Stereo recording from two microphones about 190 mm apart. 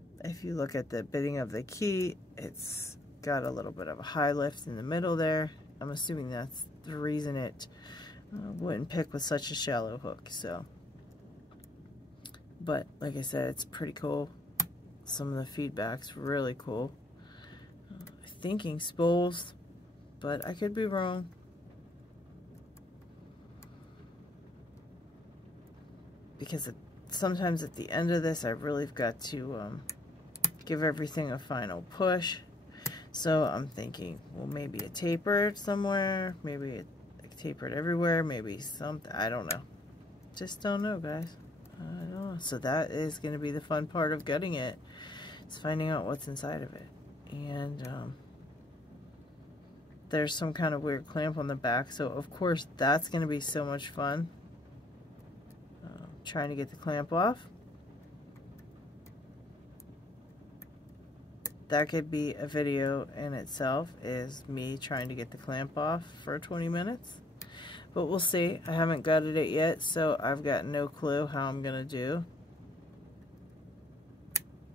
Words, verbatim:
If you look at the bitting of the key, it's got a little bit of a high lift in the middle there. I'm assuming that's the reason it uh, wouldn't pick with such a shallow hook. So, but like I said, it's pretty cool. Some of the feedback's really cool. Uh, thinking spools, but I could be wrong. Because it, sometimes at the end of this, I really have got to um, give everything a final push. So I'm thinking, well, maybe a tapered somewhere, maybe a, a tapered everywhere, maybe something. I don't know. Just don't know, guys. I don't know. So that is going to be the fun part of gutting it. It's finding out what's inside of it. And um, there's some kind of weird clamp on the back. So of course that's going to be so much fun. Uh, trying to get the clamp off. That could be a video in itself, is me trying to get the clamp off for twenty minutes. But we'll see. I haven't gutted it yet, so I've got no clue how I'm going to do.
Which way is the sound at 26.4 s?
20° left (ahead or behind).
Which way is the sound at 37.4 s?
20° left (ahead or behind).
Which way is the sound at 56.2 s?
25° left (ahead or behind).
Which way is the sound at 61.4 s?
20° left (ahead or behind).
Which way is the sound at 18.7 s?
25° left (ahead or behind).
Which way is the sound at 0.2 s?
20° left (ahead or behind).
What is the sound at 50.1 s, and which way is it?
Speech, 25° left (ahead or behind).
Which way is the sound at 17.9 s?
20° left (ahead or behind).